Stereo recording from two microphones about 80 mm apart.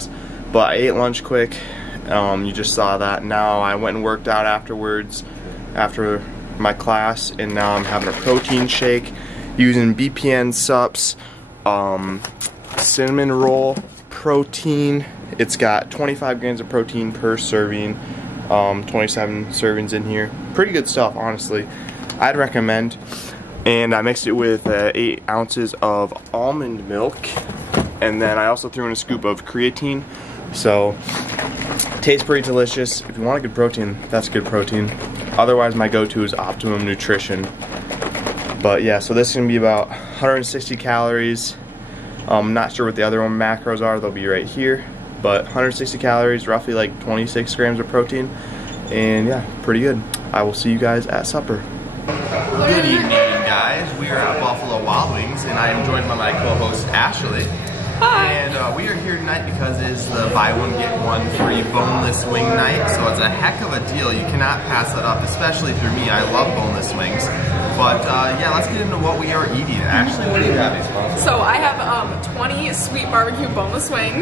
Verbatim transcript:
But I ate lunch quick. Um, you just saw that. Now I went and worked out afterwards, after my class, and now I'm having a protein shake using B P N Sups um, cinnamon roll protein. It's got twenty-five grams of protein per serving, um, twenty-seven servings in here. Pretty good stuff, honestly. I'd recommend. And I mixed it with uh, eight ounces of almond milk, and then I also threw in a scoop of creatine. So tastes pretty delicious. If you want a good protein, that's good protein. Otherwise, my go-to is Optimum Nutrition. But yeah, so this is gonna be about one hundred sixty calories. I'm not sure what the other one macros are. They'll be right here. But one hundred sixty calories, roughly like twenty-six grams of protein. And yeah, pretty good. I will see you guys at supper. Good evening, guys. We are at Buffalo Wild Wings, and I am joined by my co-host Ashley. Hi. And uh, we are here tonight because it is the buy one get one free boneless wing night. So it's a heck of a deal. You cannot pass that up, especially through me. I love boneless wings. But uh, yeah, let's get into what we are eating. Ashley, what do you have? So I have um, twenty sweet barbecue boneless wings.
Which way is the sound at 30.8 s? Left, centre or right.
Left.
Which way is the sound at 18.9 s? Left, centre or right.
Centre.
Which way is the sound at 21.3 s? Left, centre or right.
Centre.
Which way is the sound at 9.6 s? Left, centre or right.
Centre.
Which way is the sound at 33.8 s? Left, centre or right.
Centre.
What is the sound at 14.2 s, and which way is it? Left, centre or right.
Speech, centre.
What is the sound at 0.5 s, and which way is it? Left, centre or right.
Speech, centre.